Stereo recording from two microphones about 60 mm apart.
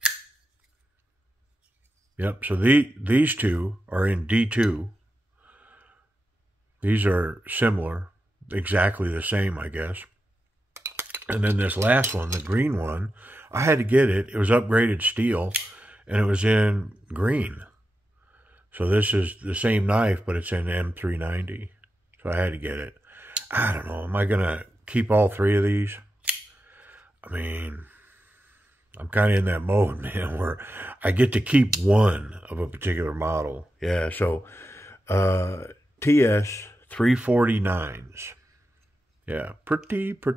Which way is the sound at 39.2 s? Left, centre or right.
Right.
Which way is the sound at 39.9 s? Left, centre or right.
Right.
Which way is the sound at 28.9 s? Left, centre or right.
Right.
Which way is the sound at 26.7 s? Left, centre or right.
Right.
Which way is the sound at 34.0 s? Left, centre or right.
Left.